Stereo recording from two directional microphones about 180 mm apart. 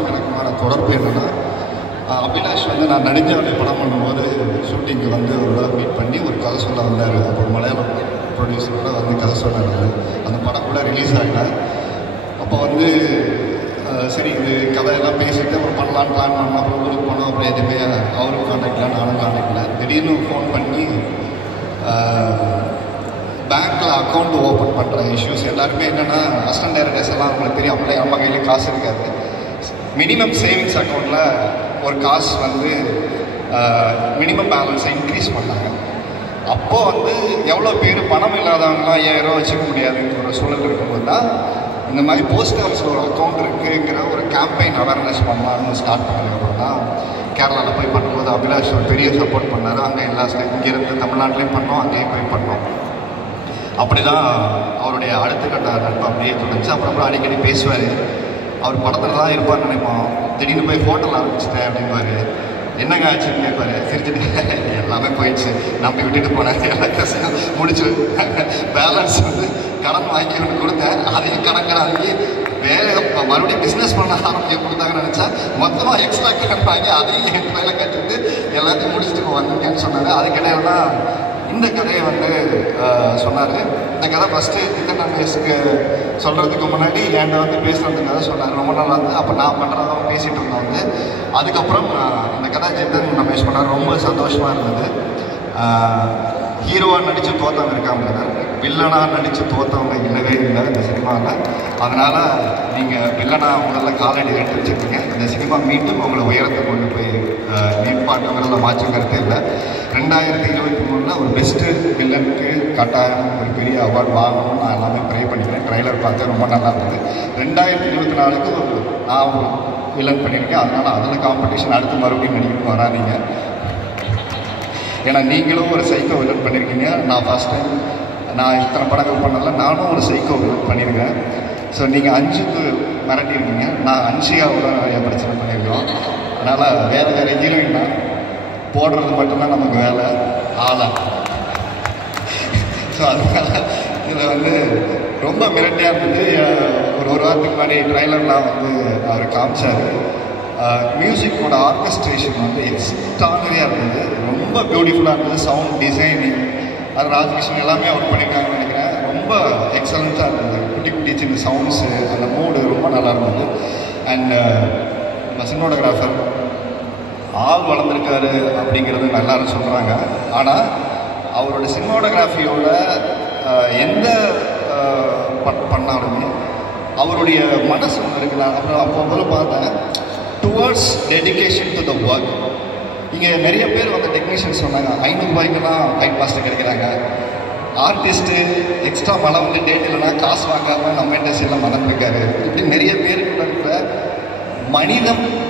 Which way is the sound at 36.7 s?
25° right (ahead or behind).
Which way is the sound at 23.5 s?
25° right (ahead or behind).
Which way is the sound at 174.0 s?
25° right (ahead or behind).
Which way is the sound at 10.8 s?
30° right (ahead or behind).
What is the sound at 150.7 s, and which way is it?
A man's voice, 25° right (ahead or behind).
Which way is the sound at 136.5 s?
25° right (ahead or behind).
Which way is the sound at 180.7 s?
25° right (ahead or behind).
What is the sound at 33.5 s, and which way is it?
A man's voice, 25° right (ahead or behind).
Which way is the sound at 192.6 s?
25° right (ahead or behind).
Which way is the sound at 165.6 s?
25° right (ahead or behind).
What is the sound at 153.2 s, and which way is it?
A man's voice, 25° right (ahead or behind).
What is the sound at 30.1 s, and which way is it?
A man's voice, 25° right (ahead or behind).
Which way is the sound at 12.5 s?
30° right (ahead or behind).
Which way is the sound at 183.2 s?
25° right (ahead or behind).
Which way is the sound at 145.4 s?
25° right (ahead or behind).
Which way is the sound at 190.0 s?
25° right (ahead or behind).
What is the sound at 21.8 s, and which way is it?
Mantra, 30° right (ahead or behind).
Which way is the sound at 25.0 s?
30° right (ahead or behind).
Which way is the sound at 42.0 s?
30° right (ahead or behind).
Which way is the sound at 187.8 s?
25° right (ahead or behind).